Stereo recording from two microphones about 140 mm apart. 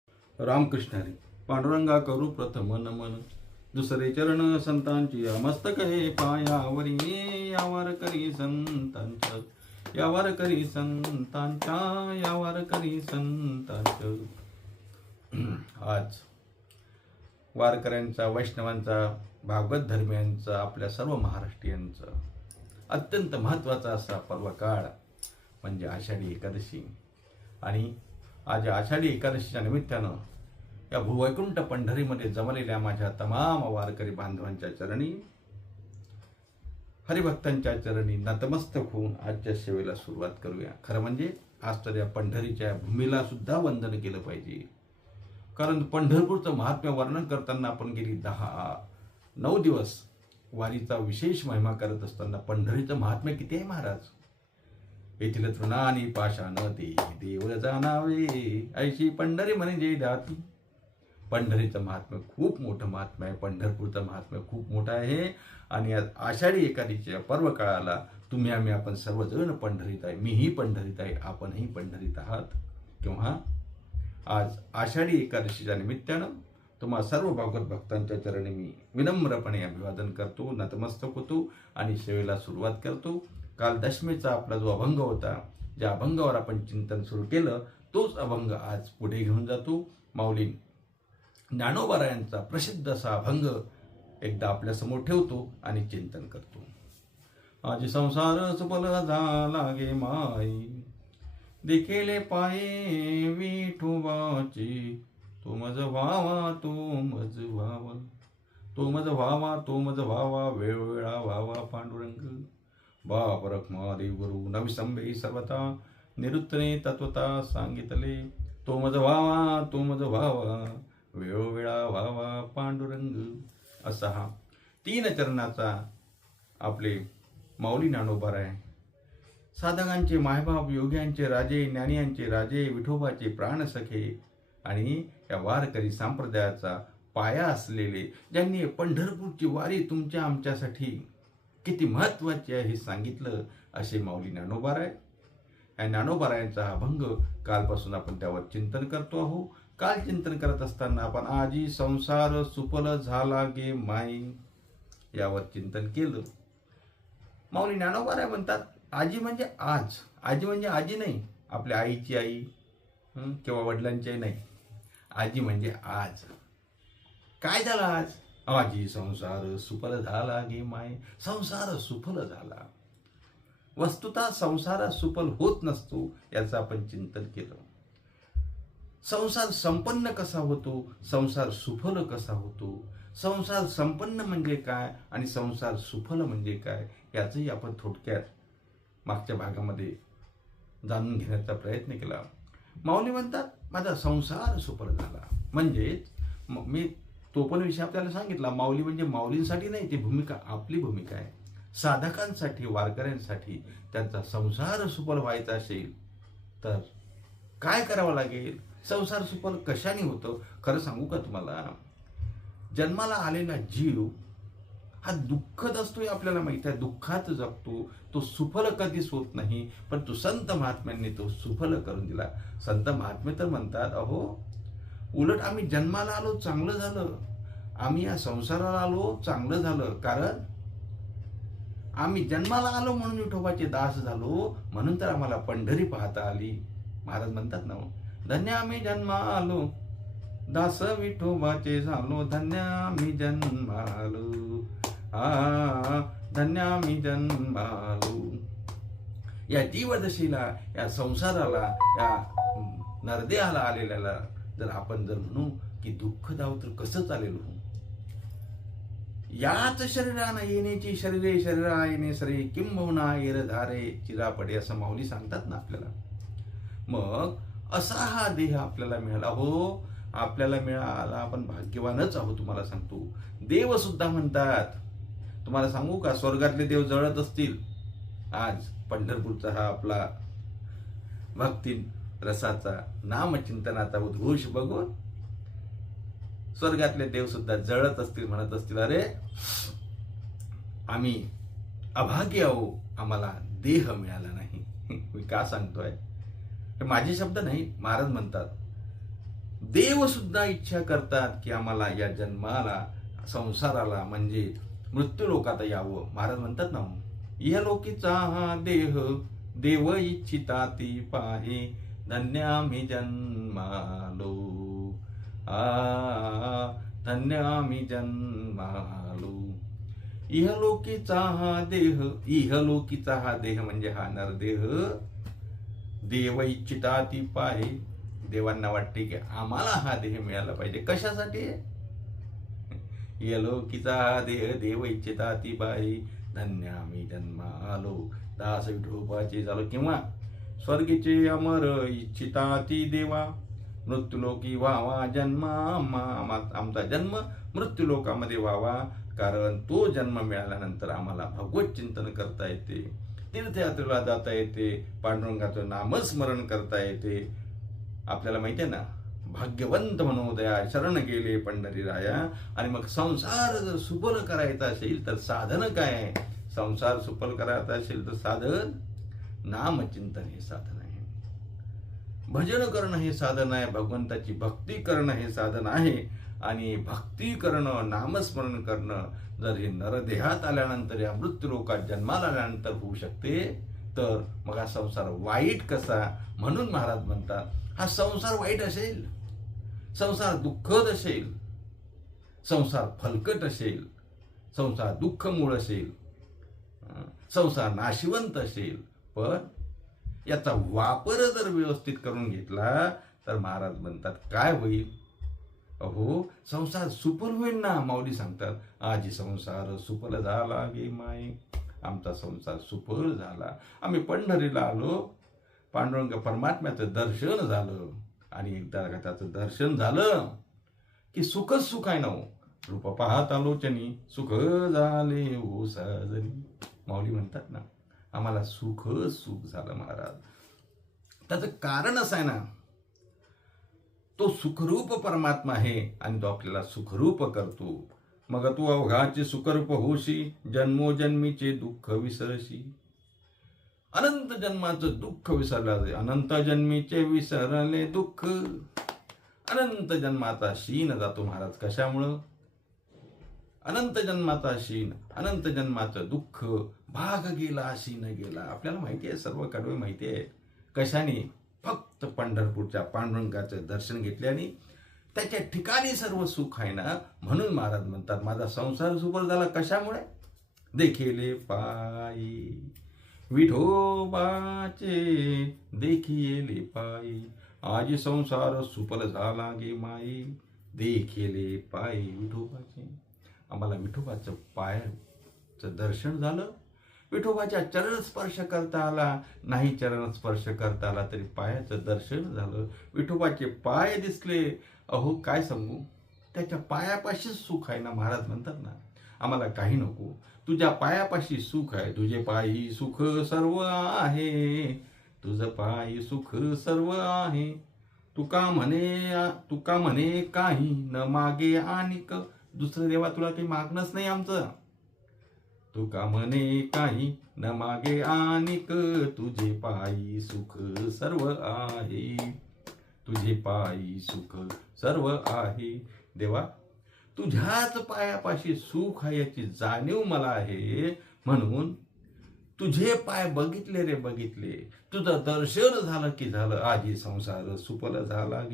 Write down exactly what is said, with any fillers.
रामकृष्ण हरी. पांडुरंगा करू प्रथम नमन, दुसरे चरण संतांची मस्तक हे पायावरी. यावर करी संतांच, यावर करी संतांच्या, यावर करी संतांच. आज वारकऱ्यांचा, वैष्णवांचा, भागवत धर्मियांचा, आपल्या सर्व महाराष्ट्रीयांचा अत्यंत महत्त्वाचा असा पर्वकाळ म्हणजे आषाढी एकादशी. आणि आज आषाढी एकादशीच्या निमित्तानं या भूवैकुंठ पंढरीमध्ये जमलेल्या माझ्या तमाम वारकरी बांधवांच्या चरणी, हरिभक्तांच्या चरणी नतमस्तक होऊन आजच्या सेवेला सुरुवात करूया. खरं म्हणजे आज तर या पंढरीच्या भूमीला सुद्धा वंदन केलं पाहिजे. कारण पंढरपूरचं महात्म्य वर्णन करताना आपण गेली दहा नऊ दिवस वारीचा विशेष महिमा करत असताना पंढरीचं महात्म्य किती आहे महाराज. येथील तृणानी पाषाण ते देव जाणावे, ऐशी पंढरी म्हणजे दाती. पंढरीचं महात्म्य खूप मोठं महात्म्य आहे. पंढरपूरचं महात्म्य खूप मोठं आहे. आणि आज आषाढी एकादशीच्या पर्व काळाला तुम्ही आम्ही आपण सर्वजण पंढरीत आहे. मीही पंढरीत आहे, आपणही पंढरीत आहात. किंवा आज आषाढी एकादशीच्या निमित्तानं तुम्हा सर्व भागवत भक्तांच्या चरणी मी विनम्रपणे अभिवादन करतो, नतमस्तक होतो आणि सेवेला सुरुवात करतो. काल दशमीचा आपला जो अभंग होता, ज्या अभंगावर आपण चिंतन सुरू केलं, तोच अभंग आज पुढे घेऊन जातो. माऊली ज्ञानोबारायांचा प्रसिद्ध असा अभंग एकदा आपल्यासमोर ठेवतो आणि चिंतन करतो. आज संसार सुफल झाला गे माई, देखिले पाये विठोबाची. तो मज व्हावा, तो मज व्हावा, तो मज व्हावा, तो मज व्हावा, वेळोवेळा व्हावा पांडुरंग. बाप रखमारी गुरु नविसंबे सर्वता, निरुत्तने तत्वता सांगितले. तो मज व्हावा, तो मज व्हावा, वेळोवेळा व्हावा पांडुरंग. असा हा तीन चरणाचा आपले माऊली ज्ञानोबाराय, साधकांचे मायबाप, योग्यांचे राजे, ज्ञानियांचे राजे, विठोबाचे प्राणसखे आणि या वारकरी संप्रदायाचा पाया असलेले, ज्यांनी पंढरपूरची वारी तुमच्या आमच्यासाठी किती महत्त्वाची आहे हे सांगितलं, असे माऊली ज्ञानोबाराय. या ज्ञानोबारायांचा हा अभंग कालपासून आपण त्यावर चिंतन करतो आहोत. काल चिंतन करत असताना आपण आजी संसार सुफल झाला गे माई यावर चिंतन केलं. माऊली ज्ञानोबाराय म्हणतात, आजी म्हणजे आज. आजी म्हणजे आजी नाही आपल्या आईची आई किंवा वडिलांची आई नाही. आजी म्हणजे आज. काय झालं आज? आजी संसार सुफल झाला गे माय. संसार सुफल झाला. वस्तुतः संसार सुफल होत नसतो याचं आपण चिंतन केलं. संसार संपन्न कसा होतो, संसार सुफल कसा होतो, संसार संपन्न म्हणजे काय आणि संसार सुफल म्हणजे काय याचंही आपण थोडक्यात मागच्या भागामध्ये जाणून घेण्याचा प्रयत्न केला. माऊली म्हणतात, माझा संसार सुफल झाला. म्हणजेच मी तो पण विषय आपल्याला सांगितला. माऊली म्हणजे माऊलींसाठी नाही, ती भूमिका आपली भूमिका आहे. साधकांसाठी, वारकऱ्यांसाठी त्यांचा संसार सुफल व्हायचा असेल तर काय करावं लागेल? संसार सुफल कशाने होतं? खरं सांगू का तुम्हाला, जन्माला आलेला जीव हा दुःखद असतो हे आपल्याला माहिती आहे. दुःखात जगतो. तो सुफल कधीच होत नाही. पण तो संत महात्म्यांनी तो सुफल करून दिला. संत महात्मे तर म्हणतात, अहो उलट आम्ही जन्माला आलो चांगलं झालं, आम्ही या संसाराला आलो चांगलं झालं. कारण आम्ही जन्माला आलो म्हणून विठोबाचे दास झालो, म्हणून तर आम्हाला पंढरी पाहता आली. महाराज म्हणतात ना, धन्य आम्ही जन्मा आलो, दास विठोबाचे झालो. धन्य आम्ही जन्मालो, आ धन्य आम्ही जन्मालो. या जीवदशेला, या संसाराला, या नरदेहाला आलेल्याला जर आपण जर म्हणू की दुःख दाव तर कसं चालेल हो? याच शरीराना येण्याची शरीरे शरीरा येणे सरे किंबहुना येर धारे चिरापडे असं माऊली सांगतात ना आपल्याला. मग असा हा देह आपल्याला मिळाला हो, आपल्याला मिळाला, आपण भाग्यवानच आहोत. तुम्हाला सांगतो, देव सुद्धा म्हणतात. तुम्हाला सांगू का, स्वर्गातले देव जळत असतील. आज पंढरपूरचा हा आपला भक्ती रसाचा नामचिंतनाचा उद्घोष बघून स्वर्गातले देव सुद्धा जळत असतील, म्हणत असतील, अरे आम्ही अभाग्य आहो, आम्हाला देह मिळाला नाही. मी का सांगतोय, माझे शब्द नाही, महाराज म्हणतात, देव सुद्धा इच्छा करतात की आम्हाला या जन्माला, संसाराला म्हणजे मृत्यू लोकात यावं. महाराज म्हणतात ना, या लोकीचा हा देह देव इच्छिता ती पाहे, धन्य आम्ही जन्मालो, आ धन्य आम्ही जन्मालो. इहलोकीचा हा देह, इहलोकीचा हा देह म्हणजे हा नरदेह देव इच्छिता ती पाहे, देवांना वाटते की आम्हाला हा देह मिळाला पाहिजे. कशासाठी? इहलोकीचा हा देह देव इच्छिता ती पाहे, धन्य आम्ही जन्मालो, दास विठोबाचे झालो. किंवा स्वर्गीचे अमर इच्छिता ती देवा, मृत्यूलोकी व्हावा जन्म, आमचा जन्म मृत्यूलोकामध्ये व्हावा, कारण तो जन्म मिळाल्यानंतर आम्हाला भगवत चिंतन करता येते, तीर्थयात्रेला जाता येते, पांडुरंगाचं नामस्मरण करता येते. आपल्याला माहिती आहे ना, भाग्यवंत मनोदया शरण गेले पंढरीराया. आणि मग संसार जर सुफल करायचा असेल तर साधन काय? संसार सुफल करायचा असेल तर साधन नामचिंतन हे साधन आहे, भजन करणं हे साधन आहे, भगवंताची भक्ती करणं हे साधन आहे. आणि भक्ती करणं, नामस्मरण करणं जर हे नरदेहात आल्यानंतर, या मृत्यूलोकात जन्माला आल्यानंतर होऊ शकते, तर मग हा संसार वाईट कसा? म्हणून महाराज म्हणतात, हा संसार वाईट असेल, संसार दुःखद असेल, संसार फलकट असेल, संसार दुःखमूळ असेल, संसार नाशिवंत असेल, पण याचा वापर जर व्यवस्थित करून घेतला तर महाराज म्हणतात काय होईल? अहो, संसार सुफल होईल ना. माऊली सांगतात, आजी संसार सुफल झाला गे माई, आमचा संसार सुफल झाला. आम्ही पंढरीला आलो, पांडुरंग परमात्म्याचं दर्शन झालं, आणि एकदा का त्याचं दर्शन झालं की सुखच सुख आहे ना. रूप पाहता लोचनी सुख झाले हो साजनी. माऊली म्हणतात ना, आम्हाला सुख सुख झालं महाराज. त्याचं कारण असं आहे ना, तो सुखरूप परमात्मा आहे आणि तो आपल्याला सुखरूप करतो. मग तू अवघाचे सुखरूप होशी, जन्मोजन्मीचे दुःख विसरशी. अनंत जन्माचं दुःख विसरलं, अनंत जन्मीचे विसरले दुःख. अनंत जन्माचा शीन जातो महाराज. कशामुळं? अनंत जन्माचा शीन, अनंत जन्माचं दुःख, भाग गेला शीन गेला. आपल्याला माहिती आहे, सर्व कडवे माहिती आहे. कशाने? फक्त पंढरपूरच्या पांडुरंगाचं दर्शन घेतल्याने त्याच्या ठिकाणी सर्व सुख आहे ना. म्हणून महाराज म्हणतात, माझा संसार सुफल झाला. कशामुळे? देखिले पायी विठोबाचे, देखिले पायी आजी संसार सुफल झाला गे माई, देखिले पायी विठोबाचे. आम्हाला विठोबाचं पायाचं दर्शन झालं, विठोबाच्या चरण स्पर्श करता आला, नाही चरण स्पर्श करता आला तरी पायाचं दर्शन झालं, विठोबाचे पाय दिसले. अहो काय सांगू, त्याच्या पायापाशीच सुख आहे ना. महाराज म्हणतात ना, आम्हाला काही नको, तुझ्या पायापाशी सुख आहे. तुझे पायी सुख सर्व आहे, तुझं पायी सुख सर्व आहे. तुका म्हणे तुका म्हणे काही न मागे आणिक, दुसरं देवा तुला काही मागणंच नाही आमचं. तुका म्हणे काही न मागे आणिक, तुझे पायी सुख सर्व आहे, तुझे पायी सुख सर्व आहे. देवा, तुझ्याच पायापाशी सुख आहे याची जाणीव मला आहे, म्हणून तुझे पाय बघितले रे बघितले, तुझं दर्शन झालं की झालं, आजी संसार सुफल झाला.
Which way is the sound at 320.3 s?
10° left (ahead or behind).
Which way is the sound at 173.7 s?
10° left (ahead or behind).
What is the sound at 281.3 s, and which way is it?
A man's voice, 10° left (ahead or behind).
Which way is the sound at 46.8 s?
10° left (ahead or behind).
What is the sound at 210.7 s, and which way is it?
A man's voice, 10° left (ahead or behind).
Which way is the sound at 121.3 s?
10° left (ahead or behind).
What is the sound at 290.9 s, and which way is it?
A man's voice, 10° left (ahead or behind).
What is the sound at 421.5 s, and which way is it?
Speech, 10° left (ahead or behind).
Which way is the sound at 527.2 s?
10° left (ahead or behind).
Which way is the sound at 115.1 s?
10° left (ahead or behind).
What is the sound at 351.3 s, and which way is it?
A man's voice, 10° left (ahead or behind).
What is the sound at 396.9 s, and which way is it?
Speech, 10° left (ahead or behind).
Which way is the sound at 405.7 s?
10° left (ahead or behind).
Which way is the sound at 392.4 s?
10° left (ahead or behind).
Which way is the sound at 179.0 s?
10° left (ahead or behind).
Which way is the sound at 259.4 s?
10° left (ahead or behind).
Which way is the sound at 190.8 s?
10° left (ahead or behind).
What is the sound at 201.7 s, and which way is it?
A man's voice, 10° left (ahead or behind).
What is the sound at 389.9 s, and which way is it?
Speech, 10° left (ahead or behind).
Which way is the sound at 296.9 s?
10° left (ahead or behind).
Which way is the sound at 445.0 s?
10° left (ahead or behind).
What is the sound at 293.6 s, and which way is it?
A man's voice, 10° left (ahead or behind).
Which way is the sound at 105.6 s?
10° left (ahead or behind).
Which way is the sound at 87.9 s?
10° left (ahead or behind).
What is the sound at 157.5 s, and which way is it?
Speech, 10° left (ahead or behind).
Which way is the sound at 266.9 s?
10° left (ahead or behind).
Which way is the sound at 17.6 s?
10° left (ahead or behind).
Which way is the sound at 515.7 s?
10° left (ahead or behind).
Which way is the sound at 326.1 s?
10° left (ahead or behind).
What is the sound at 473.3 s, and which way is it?
Speech, 10° left (ahead or behind).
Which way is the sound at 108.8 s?
10° left (ahead or behind).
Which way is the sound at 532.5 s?
10° left (ahead or behind).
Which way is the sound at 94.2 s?
10° left (ahead or behind).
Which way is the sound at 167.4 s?
10° left (ahead or behind).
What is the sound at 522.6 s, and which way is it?
Speech, 5° left (ahead or behind).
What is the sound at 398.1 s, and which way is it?
Speech, 10° left (ahead or behind).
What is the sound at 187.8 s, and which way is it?
A man's voice, 15° left (ahead or behind).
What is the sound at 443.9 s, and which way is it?
Speech, 10° left (ahead or behind).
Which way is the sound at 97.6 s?
10° left (ahead or behind).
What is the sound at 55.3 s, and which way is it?
Speech, 10° left (ahead or behind).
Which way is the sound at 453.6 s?
10° left (ahead or behind).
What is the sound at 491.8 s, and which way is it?
Speech, 10° left (ahead or behind).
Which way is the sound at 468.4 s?
10° left (ahead or behind).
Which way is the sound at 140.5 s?
10° left (ahead or behind).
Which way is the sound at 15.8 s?
10° left (ahead or behind).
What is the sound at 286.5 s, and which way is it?
A man's voice, 10° left (ahead or behind).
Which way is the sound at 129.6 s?
10° left (ahead or behind).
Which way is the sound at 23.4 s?
10° left (ahead or behind).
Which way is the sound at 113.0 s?
10° left (ahead or behind).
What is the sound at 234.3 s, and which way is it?
Speech, 10° left (ahead or behind).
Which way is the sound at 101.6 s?
10° left (ahead or behind).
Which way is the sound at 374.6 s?
10° left (ahead or behind).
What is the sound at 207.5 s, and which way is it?
A man's voice, 10° left (ahead or behind).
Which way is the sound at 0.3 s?
5° left (ahead or behind).